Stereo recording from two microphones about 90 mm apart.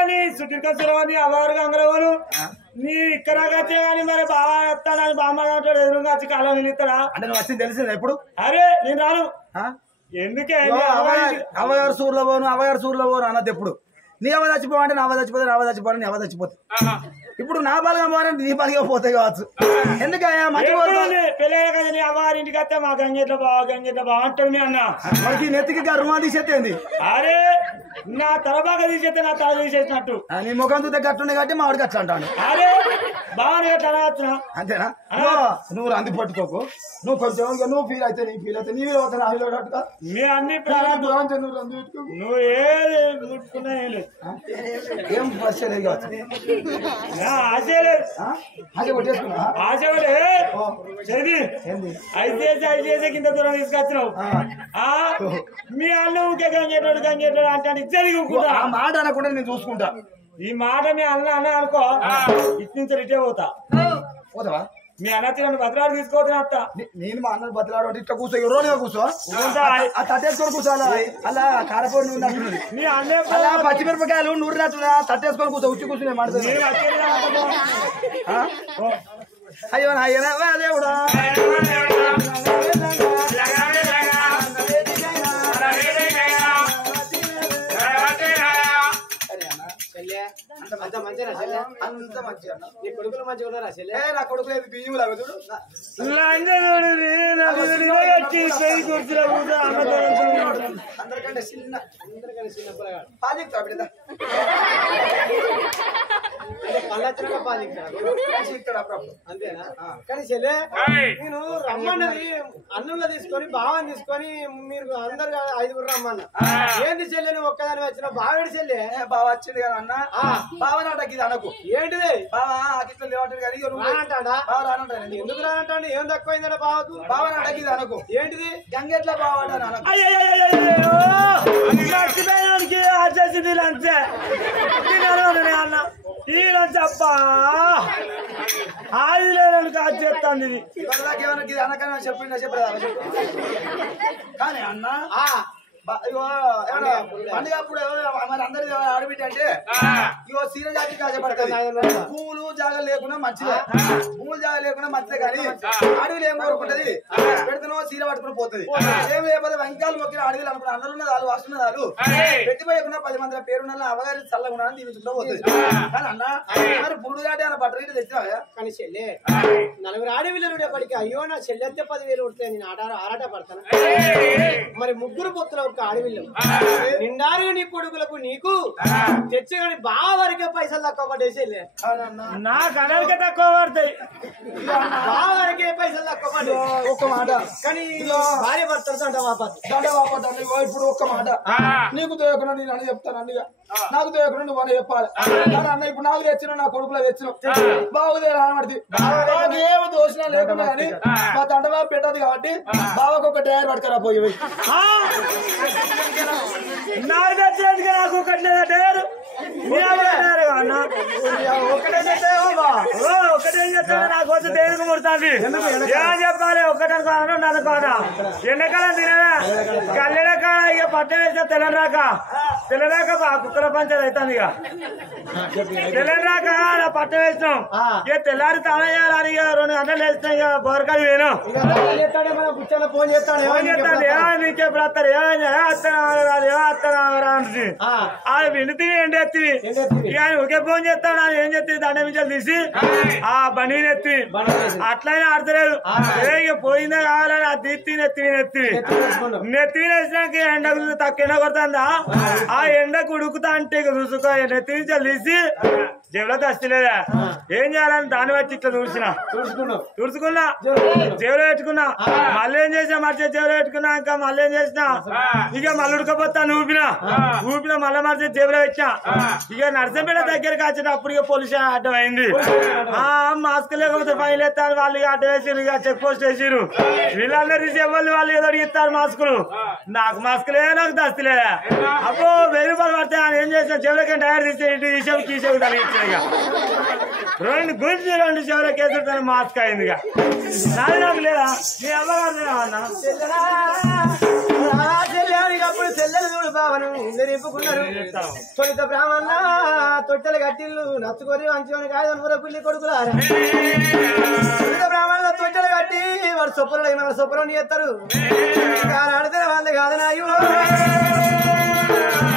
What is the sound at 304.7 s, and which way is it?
Speech, 35° left (ahead or behind).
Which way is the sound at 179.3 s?
55° left (ahead or behind).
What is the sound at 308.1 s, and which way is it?
Music, 10° right (ahead or behind).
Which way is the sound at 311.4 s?
20° left (ahead or behind).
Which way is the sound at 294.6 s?
30° left (ahead or behind).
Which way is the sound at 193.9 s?
65° left (ahead or behind).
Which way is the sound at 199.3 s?
90° left.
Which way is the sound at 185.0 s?
50° left (ahead or behind).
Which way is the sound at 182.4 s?
60° right (ahead or behind).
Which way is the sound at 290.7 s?
5° right (ahead or behind).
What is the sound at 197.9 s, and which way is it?
Speech, 70° left (ahead or behind).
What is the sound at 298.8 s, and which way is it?
A man's voice, 40° left (ahead or behind).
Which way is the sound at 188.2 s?
45° left (ahead or behind).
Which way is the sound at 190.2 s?
90° left.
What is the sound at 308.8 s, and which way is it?
A man's voice, 30° left (ahead or behind).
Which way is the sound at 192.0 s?
70° left (ahead or behind).